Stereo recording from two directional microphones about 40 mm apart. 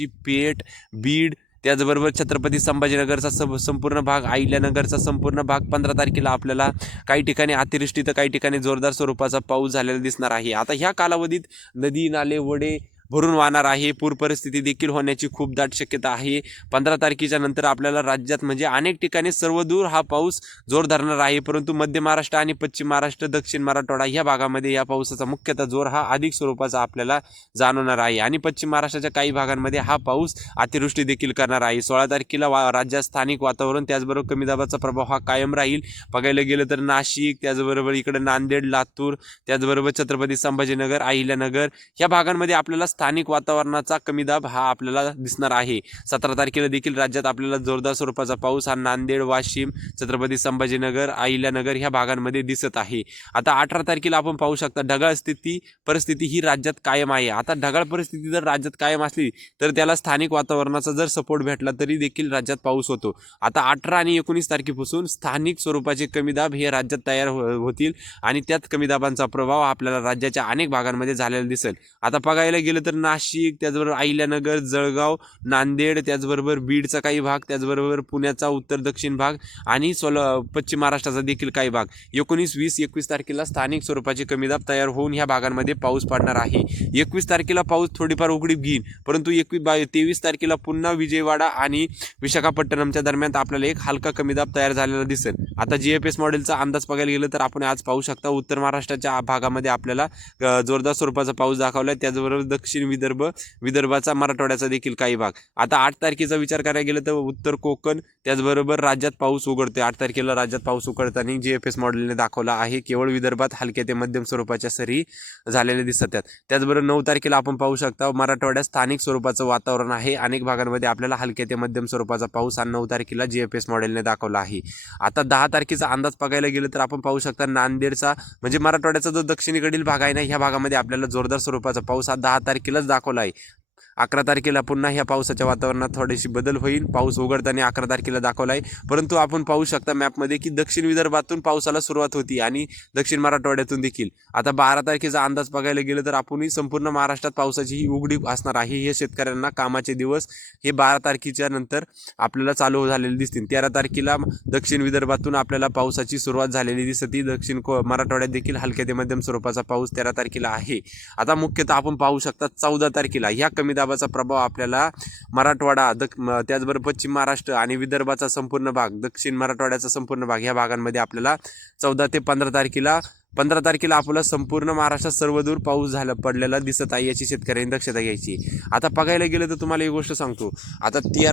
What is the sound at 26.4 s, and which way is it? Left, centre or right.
A man's voice, centre.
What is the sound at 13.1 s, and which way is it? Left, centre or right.
A man's voice, centre.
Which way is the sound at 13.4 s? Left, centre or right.
Centre.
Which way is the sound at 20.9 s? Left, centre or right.
Centre.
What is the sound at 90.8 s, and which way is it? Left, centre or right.
Speech, centre.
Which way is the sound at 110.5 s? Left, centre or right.
Left.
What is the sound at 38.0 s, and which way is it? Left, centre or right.
A man's voice, centre.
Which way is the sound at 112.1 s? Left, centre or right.
Left.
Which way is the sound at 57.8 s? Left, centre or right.
Centre.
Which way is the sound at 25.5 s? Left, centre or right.
Left.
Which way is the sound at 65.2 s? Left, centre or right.
Centre.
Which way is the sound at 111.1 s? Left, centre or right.
Left.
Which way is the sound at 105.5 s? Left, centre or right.
Left.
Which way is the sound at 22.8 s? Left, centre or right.
Centre.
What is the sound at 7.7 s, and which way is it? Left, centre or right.
Speech, centre.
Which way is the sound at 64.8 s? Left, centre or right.
Centre.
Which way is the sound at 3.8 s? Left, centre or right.
Centre.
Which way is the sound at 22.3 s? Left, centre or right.
Left.